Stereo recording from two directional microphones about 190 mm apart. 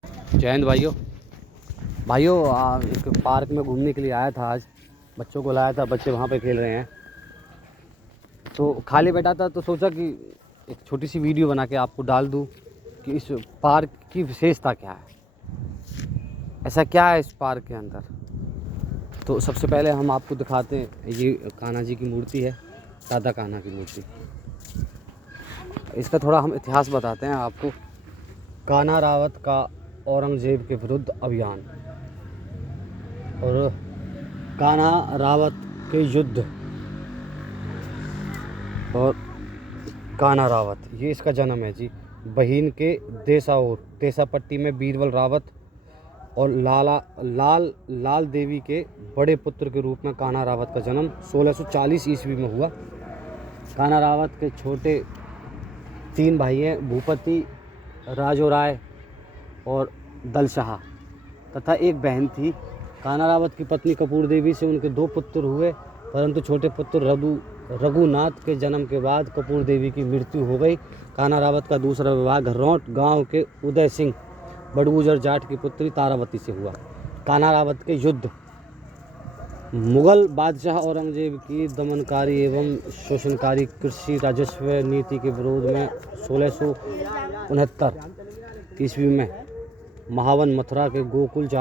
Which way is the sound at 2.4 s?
15° left (ahead or behind).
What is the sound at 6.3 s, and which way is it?
Speech, 50° right (ahead or behind).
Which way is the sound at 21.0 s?
50° right (ahead or behind).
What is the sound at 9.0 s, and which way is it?
Speech, 25° left (ahead or behind).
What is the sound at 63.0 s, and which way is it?
Speech, 25° right (ahead or behind).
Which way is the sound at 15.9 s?
70° left (ahead or behind).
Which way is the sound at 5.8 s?
Centre (ahead or behind).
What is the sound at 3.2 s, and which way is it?
Speech, 20° right (ahead or behind).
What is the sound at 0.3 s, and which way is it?
Speech, 5° right (ahead or behind).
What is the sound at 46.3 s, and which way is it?
A man's voice, 50° right (ahead or behind).